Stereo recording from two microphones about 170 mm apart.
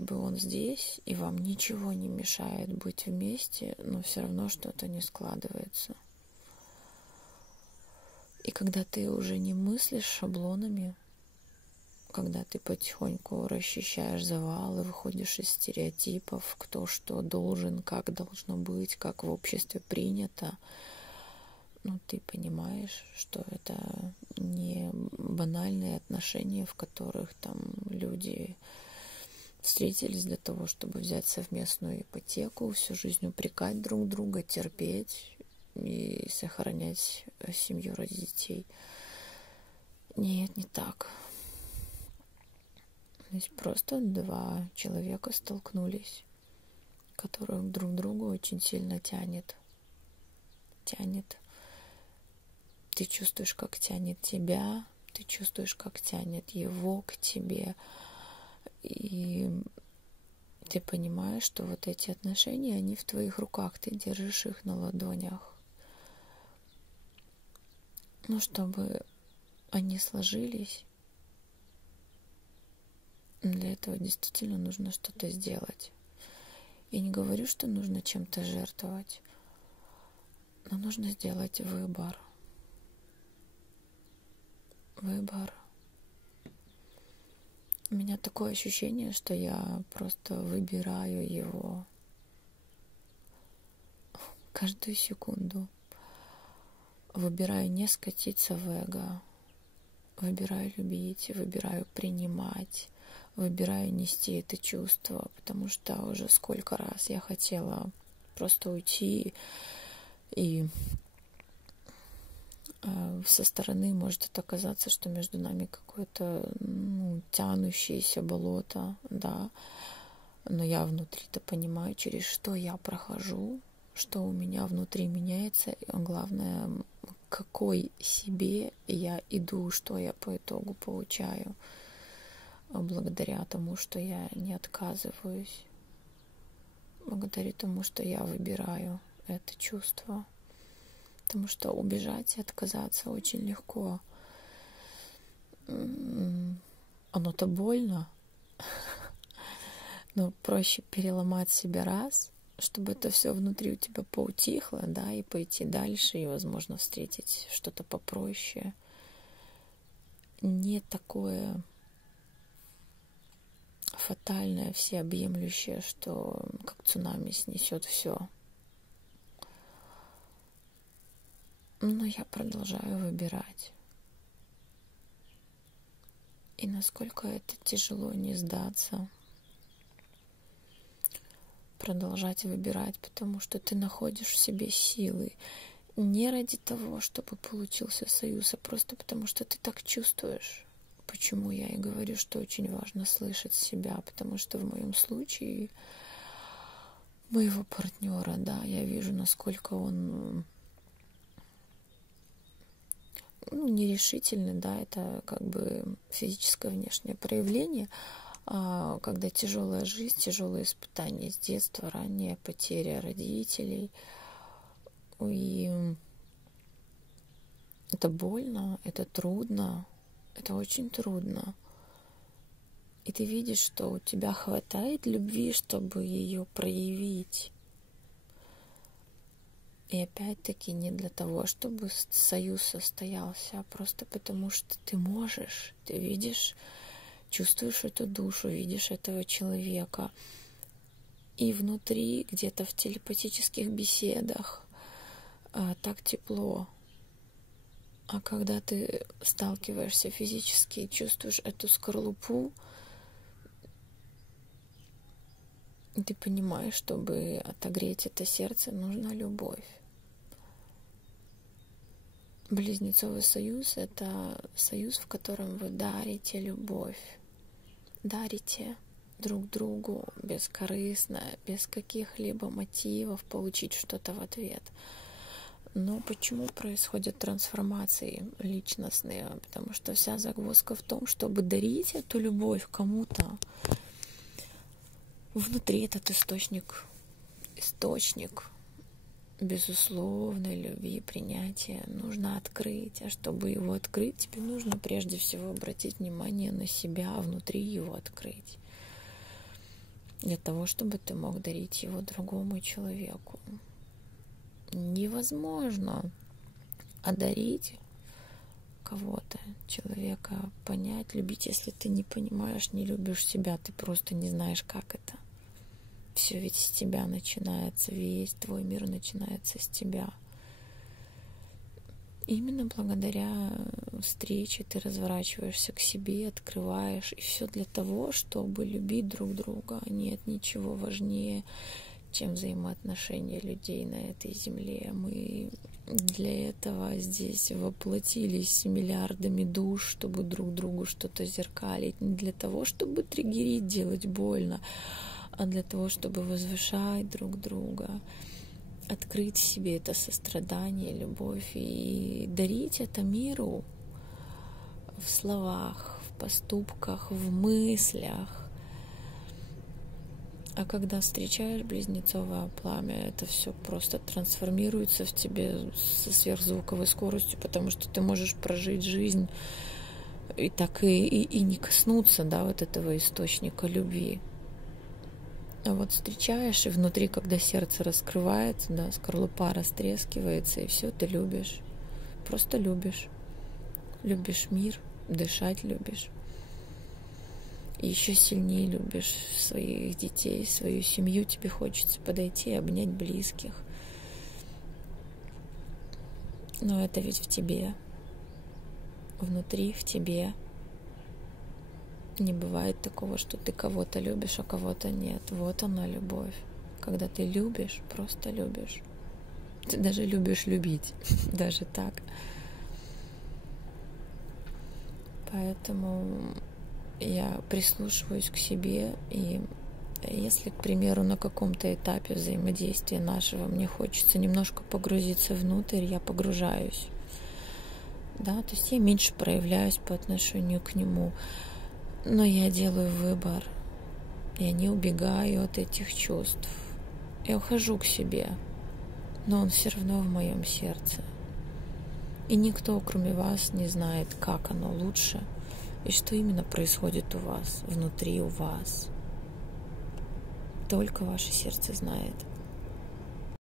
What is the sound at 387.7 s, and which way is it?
Speech, 30° right (ahead or behind).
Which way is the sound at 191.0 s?
25° right (ahead or behind).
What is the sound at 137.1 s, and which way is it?
Speech, 25° right (ahead or behind).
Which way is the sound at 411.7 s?
35° right (ahead or behind).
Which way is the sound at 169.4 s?
30° right (ahead or behind).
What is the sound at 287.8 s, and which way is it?
Speech, 25° right (ahead or behind).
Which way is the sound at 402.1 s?
35° right (ahead or behind).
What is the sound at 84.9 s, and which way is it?
Speech, 25° right (ahead or behind).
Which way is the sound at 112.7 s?
30° right (ahead or behind).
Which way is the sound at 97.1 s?
25° right (ahead or behind).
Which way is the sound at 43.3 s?
25° right (ahead or behind).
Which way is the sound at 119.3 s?
30° right (ahead or behind).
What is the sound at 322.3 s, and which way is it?
Speech, 30° right (ahead or behind).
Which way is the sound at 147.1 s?
25° right (ahead or behind).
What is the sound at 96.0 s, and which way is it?
Gasp, 30° right (ahead or behind).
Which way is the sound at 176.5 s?
30° right (ahead or behind).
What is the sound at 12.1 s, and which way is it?
Speech, 30° right (ahead or behind).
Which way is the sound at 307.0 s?
25° right (ahead or behind).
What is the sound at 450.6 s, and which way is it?
Speech, 40° right (ahead or behind).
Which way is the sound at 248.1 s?
30° right (ahead or behind).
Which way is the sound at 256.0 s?
30° right (ahead or behind).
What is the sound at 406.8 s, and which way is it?
Speech, 30° right (ahead or behind).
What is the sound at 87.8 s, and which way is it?
Speech, 25° right (ahead or behind).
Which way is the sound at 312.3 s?
30° right (ahead or behind).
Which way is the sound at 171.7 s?
25° right (ahead or behind).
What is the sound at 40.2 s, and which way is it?
Whispering, 30° right (ahead or behind).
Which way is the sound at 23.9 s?
30° right (ahead or behind).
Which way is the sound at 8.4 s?
30° right (ahead or behind).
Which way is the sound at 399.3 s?
35° right (ahead or behind).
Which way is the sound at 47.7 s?
25° right (ahead or behind).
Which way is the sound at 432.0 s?
30° right (ahead or behind).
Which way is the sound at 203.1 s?
20° right (ahead or behind).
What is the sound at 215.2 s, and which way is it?
Speech, 30° right (ahead or behind).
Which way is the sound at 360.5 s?
35° right (ahead or behind).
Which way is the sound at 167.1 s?
30° right (ahead or behind).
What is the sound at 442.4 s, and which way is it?
A woman's voice, 30° right (ahead or behind).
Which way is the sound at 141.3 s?
25° right (ahead or behind).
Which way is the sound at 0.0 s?
30° right (ahead or behind).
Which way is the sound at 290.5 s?
35° right (ahead or behind).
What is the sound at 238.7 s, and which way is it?
Speech, 30° right (ahead or behind).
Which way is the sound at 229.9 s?
30° right (ahead or behind).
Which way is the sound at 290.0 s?
5° right (ahead or behind).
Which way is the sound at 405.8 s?
25° right (ahead or behind).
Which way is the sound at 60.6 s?
30° right (ahead or behind).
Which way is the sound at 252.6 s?
30° right (ahead or behind).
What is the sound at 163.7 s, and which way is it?
Speech, 30° right (ahead or behind).